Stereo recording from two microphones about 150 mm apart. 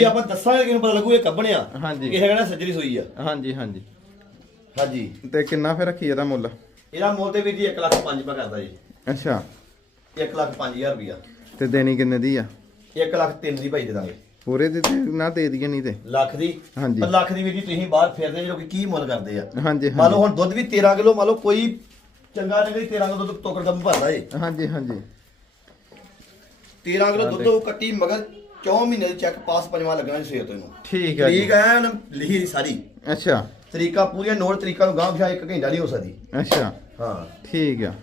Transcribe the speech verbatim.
ਆਪਾਂ ਦੱਸਾਂਗੇ ਕਿਹਨੂੰ ਪਤਾ ਲੱਗੂ ਇਹ ਕੱਢਣਿਆ ਹਾਂਜੀ ਇਹ ਹੈਗਾ ਨਾ ਸੱਜਰੀ ਸੂਈ ਆ ਹਾਂਜੀ ਹਾਂਜੀ ਹਾਂਜੀ ਤੇ ਕਿੰਨਾ ਫਿਰ ਰੱਖੀ ਇਹਦਾ ਮੁੱਲ ਇਹਦਾ ਮੁੱਲ ਤੇ ਵੀ ਜੀ ਇੱਕ ਲੱਖ ਪੰਜ ਰੁਪਏ ਕਰਦਾ ਜੀ ਅੱਛਾ ਇੱਕ ਲੱਖ ਪੰਜ ਹਜ਼ਾਰ ਰੁਪਇਆ ਤੇ ਦੇਣੀ ਕਿੰਨੇ ਦੀ ਆ ਇੱਕ ਲੱਖ ਤਿੰਨ ਦੀ ਭਾਈ ਦੇ ਦਾਂਗੇ ਪੂਰੇ ਦੇ ਨਾ ਦੇ ਦਈਏ ਨਹੀਂ ਤੇ ਲੱਖ ਦੀ ਹਾਂਜੀ ਲੱਖ ਦੀ ਵੀ ਜੀ ਤੁਸੀਂ ਬਾਹਰ ਫਿਰਦੇ ਲੋਕੀ ਕੀ ਮੁੱਲ ਕਰਦੇ ਆ ਹਾਂਜੀ ਮੰਨ ਲਓ ਹੁਣ ਦੁੱਧ ਵੀ ਤੇਰਾਂ ਕਿਲੋ ਮੰਨ ਲਓ ਕੋਈ ਚੰਗਾ ਚੰਗੀ ਤੇਰਾਂ ਕਿਲੋ ਦੁੱਧ ਟੋਕਰ ਕੰਮ ਭਰਦਾ ਏ ਹਾਂਜੀ ਹਾਂਜੀ ਤੇਰਾਂ ਕਿਲੋ ਦੁੱਧ ਕੱਟੀ ਮਗਰ ਚੌਂ ਮਹੀਨੇ ਦੇ ਚੈੱਕ ਪਾਸ ਪੰਜਵਾਂ ਲੱਗਣਾ ਸਵੇਰ ਤੋਂ ਇਹਨੂੰ ਠੀਕ ਹੈ ਠੀਕ ਹੈ ਲਿਖੀ ਸਾਰੀ ਅੱਛਾ ਤਰੀਕਾ ਪੂਰੀਆਂ ਨੋਟ ਤਰੀਕਾ ਨੂੰ ਗਾਂਹ ਪਿਛਾ ਇੱਕ ਘੰਟਾ ਨਹੀਂ ਹੋ ਸਕਦੀ ਅੱਛਾ ਹਾਂ ਠੀਕ ਆ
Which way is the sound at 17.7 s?
Centre (ahead or behind).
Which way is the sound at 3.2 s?
10° left (ahead or behind).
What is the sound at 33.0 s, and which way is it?
Speech, 25° left (ahead or behind).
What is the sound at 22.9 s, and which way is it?
Speech, 40° left (ahead or behind).